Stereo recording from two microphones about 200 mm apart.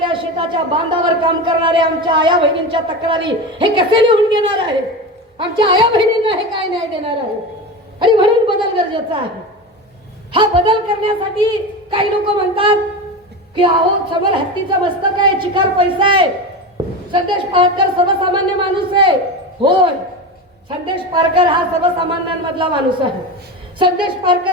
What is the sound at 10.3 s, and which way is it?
A woman's voice, 25° right (ahead or behind).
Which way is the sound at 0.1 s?
25° right (ahead or behind).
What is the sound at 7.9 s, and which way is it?
A woman's voice, 25° right (ahead or behind).